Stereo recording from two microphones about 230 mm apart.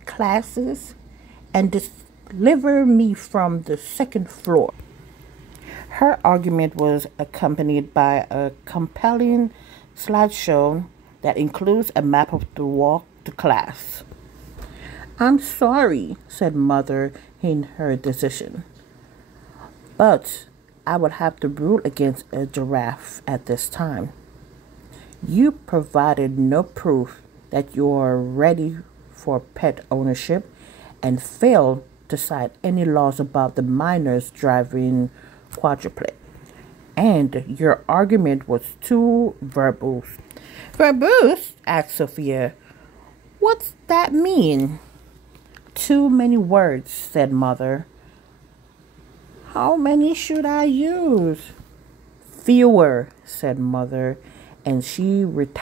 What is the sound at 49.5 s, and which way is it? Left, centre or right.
Speech, centre.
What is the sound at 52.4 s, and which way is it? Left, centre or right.
A woman's voice, centre.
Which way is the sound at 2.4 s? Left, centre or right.
Centre.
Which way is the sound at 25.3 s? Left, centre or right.
Centre.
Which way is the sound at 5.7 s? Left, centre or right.
Centre.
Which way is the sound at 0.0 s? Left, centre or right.
Centre.